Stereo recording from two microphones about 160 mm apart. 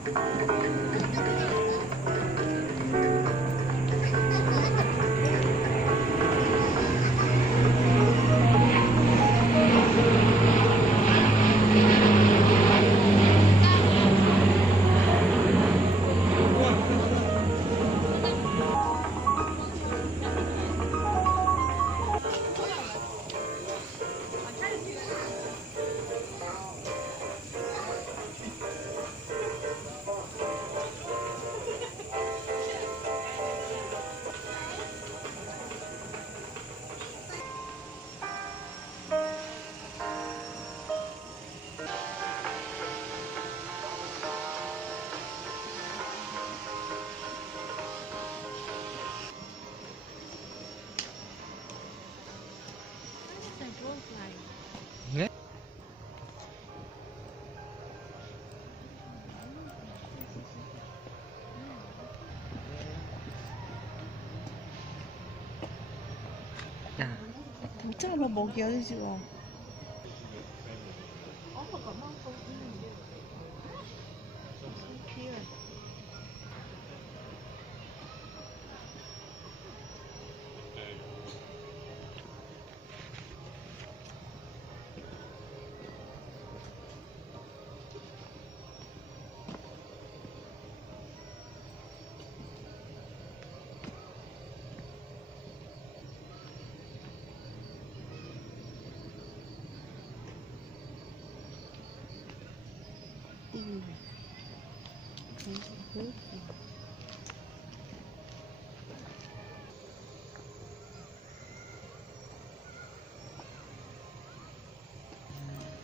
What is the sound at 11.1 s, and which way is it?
Vehicle, 55° left (ahead or behind).